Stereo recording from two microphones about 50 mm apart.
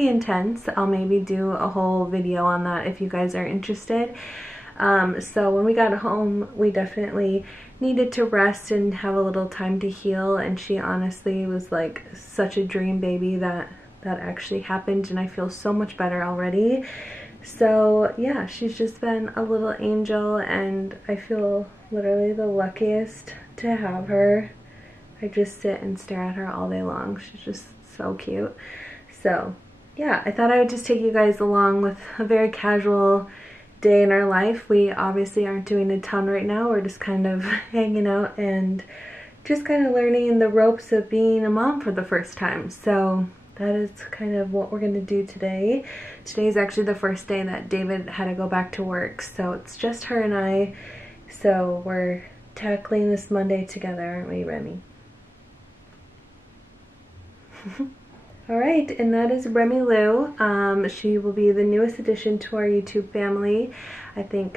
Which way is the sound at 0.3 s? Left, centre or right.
Centre.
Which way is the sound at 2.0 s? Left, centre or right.
Centre.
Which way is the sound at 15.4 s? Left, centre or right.
Centre.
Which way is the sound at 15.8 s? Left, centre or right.
Centre.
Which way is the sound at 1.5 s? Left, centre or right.
Centre.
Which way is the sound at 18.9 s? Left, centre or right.
Centre.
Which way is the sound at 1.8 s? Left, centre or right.
Right.